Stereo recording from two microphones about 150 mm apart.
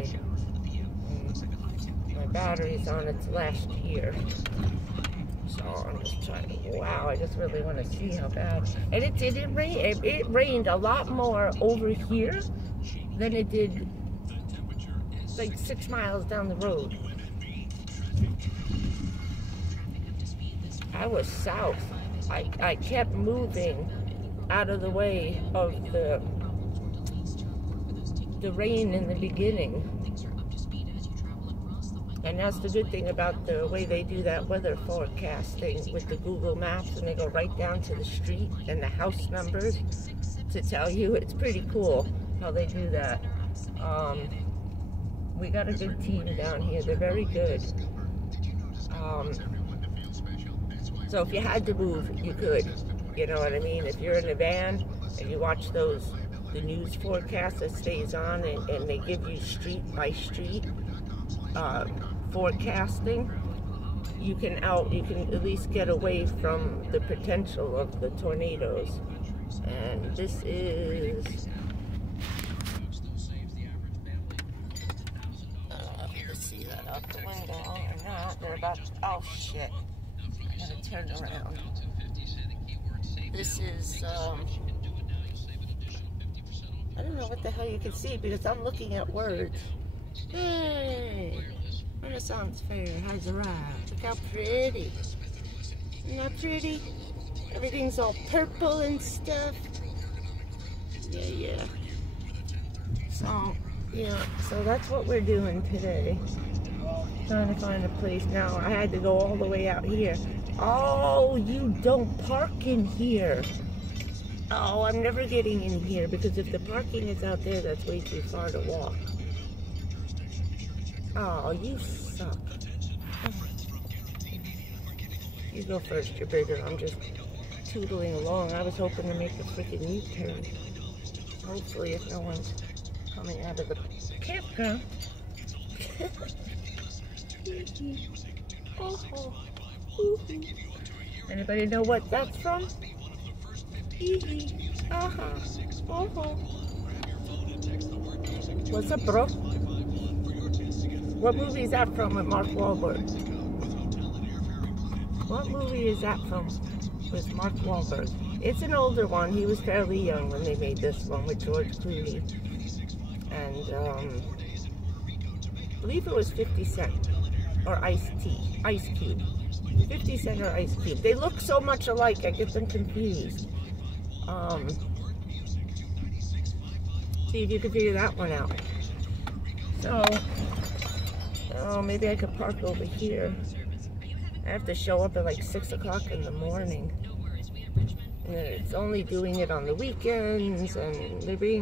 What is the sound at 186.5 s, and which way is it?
Speech, 60° left (ahead or behind).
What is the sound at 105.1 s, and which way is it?
A man's voice, 55° left (ahead or behind).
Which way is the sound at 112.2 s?
60° left (ahead or behind).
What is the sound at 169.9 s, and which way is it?
Speech, 50° left (ahead or behind).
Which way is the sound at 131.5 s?
55° left (ahead or behind).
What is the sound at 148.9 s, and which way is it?
Speech, 55° left (ahead or behind).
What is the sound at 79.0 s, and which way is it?
Speech, 25° right (ahead or behind).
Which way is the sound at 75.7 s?
25° right (ahead or behind).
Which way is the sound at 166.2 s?
55° left (ahead or behind).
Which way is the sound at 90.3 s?
35° right (ahead or behind).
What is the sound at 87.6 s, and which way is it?
Speech, 45° right (ahead or behind).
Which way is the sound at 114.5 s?
60° left (ahead or behind).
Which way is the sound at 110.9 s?
15° left (ahead or behind).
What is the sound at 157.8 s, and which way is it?
Speech, 55° left (ahead or behind).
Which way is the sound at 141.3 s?
70° left (ahead or behind).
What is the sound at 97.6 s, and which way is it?
A woman's voice, 40° right (ahead or behind).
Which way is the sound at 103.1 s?
50° left (ahead or behind).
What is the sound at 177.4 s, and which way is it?
Speech, 55° left (ahead or behind).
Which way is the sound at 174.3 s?
20° left (ahead or behind).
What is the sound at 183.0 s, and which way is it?
Speech, 60° left (ahead or behind).